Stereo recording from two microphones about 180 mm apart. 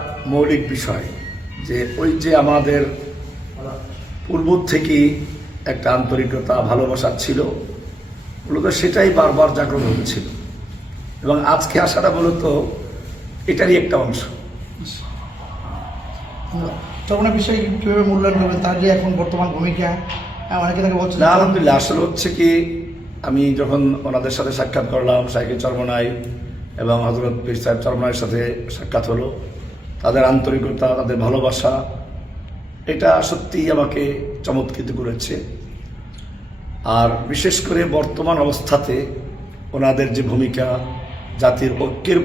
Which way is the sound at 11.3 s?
Centre (ahead or behind).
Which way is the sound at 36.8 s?
Centre (ahead or behind).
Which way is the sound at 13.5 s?
Centre (ahead or behind).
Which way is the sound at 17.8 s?
20° right (ahead or behind).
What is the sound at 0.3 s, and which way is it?
A man's voice, centre (ahead or behind).